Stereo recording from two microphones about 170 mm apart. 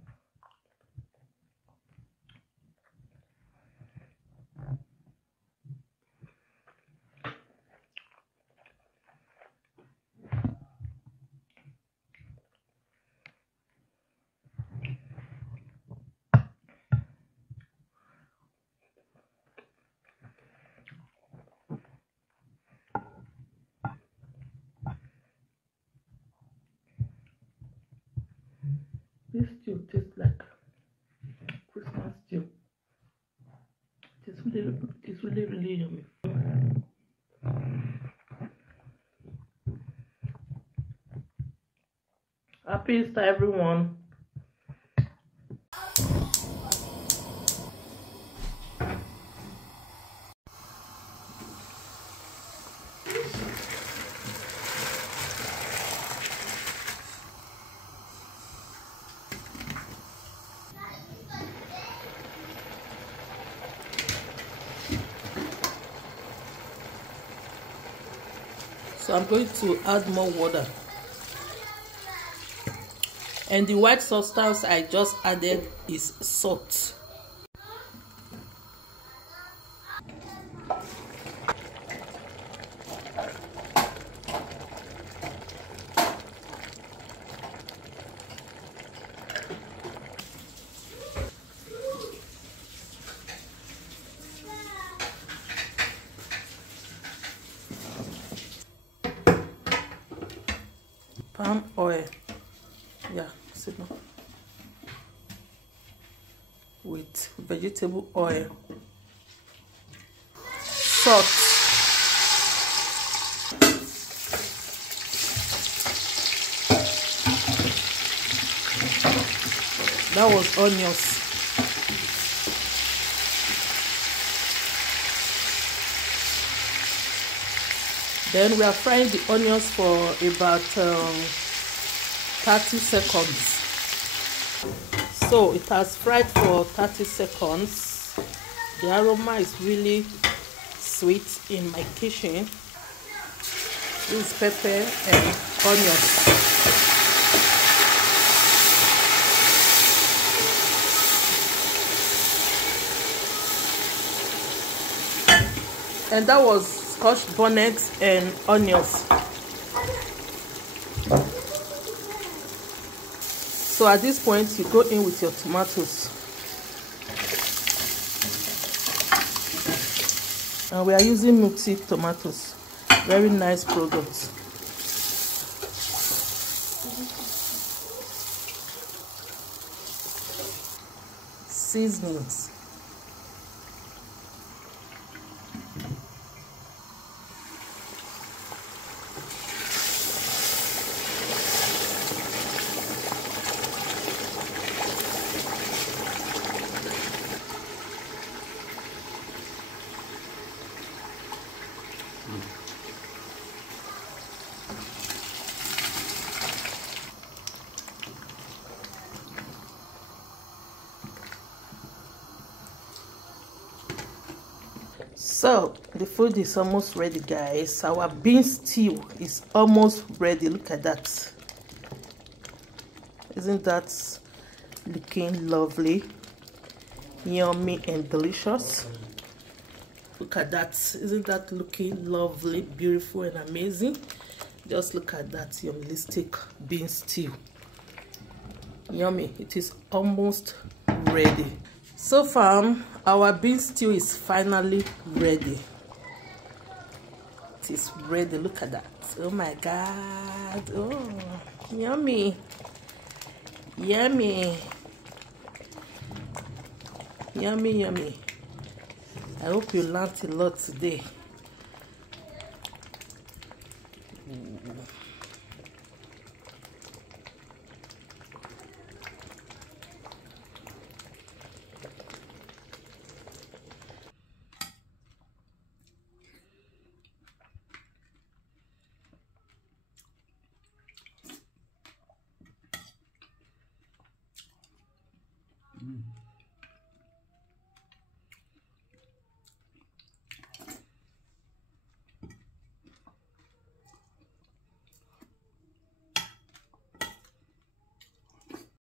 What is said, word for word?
This stew tastes like Christmas stew. It's really, it's really, really yummy. Happy Easter, everyone. So I'm going to add more water, and the white substance I just added is salt. Palm oil, yeah, sit down. With vegetable oil, salt, that was onions, then we are frying the onions for about um, thirty seconds. So it has fried for thirty seconds. The aroma is really sweet in my kitchen. This is pepper and onions. And that was scotch bonnet and onions. So at this point, you go in with your tomatoes. And we are using Nupti tomatoes. Very nice product. Seasonings. So the food is almost ready, guys. Our bean stew is almost ready. Look at that. Isn't that looking lovely, yummy and delicious? Look at that. Isn't that looking lovely, beautiful and amazing? Just look at that yummy bean stew. Yummy. It is almost ready. So far, our bean stew is finally ready. It is ready. Look at that. Oh my God. Oh, yummy. Yummy. Yummy, yummy. I hope you learned a lot today. Mm.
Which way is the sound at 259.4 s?
25° right (ahead or behind).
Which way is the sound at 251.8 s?
25° right (ahead or behind).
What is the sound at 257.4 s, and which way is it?
Speech, 25° right (ahead or behind).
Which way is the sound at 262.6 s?
25° left (ahead or behind).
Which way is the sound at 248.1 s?
25° right (ahead or behind).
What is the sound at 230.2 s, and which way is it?
Speech, 30° right (ahead or behind).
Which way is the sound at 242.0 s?
20° right (ahead or behind).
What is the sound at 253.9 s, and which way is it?
Speech, 25° right (ahead or behind).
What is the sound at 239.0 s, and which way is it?
Speech, 15° right (ahead or behind).